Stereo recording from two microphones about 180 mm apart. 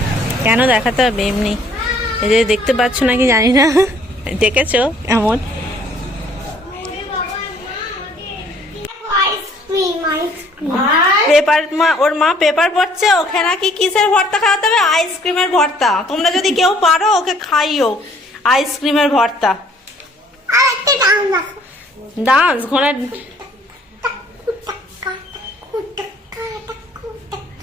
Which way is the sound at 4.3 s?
5° right (ahead or behind).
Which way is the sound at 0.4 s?
10° right (ahead or behind).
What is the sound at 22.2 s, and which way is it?
A woman's voice, 5° right (ahead or behind).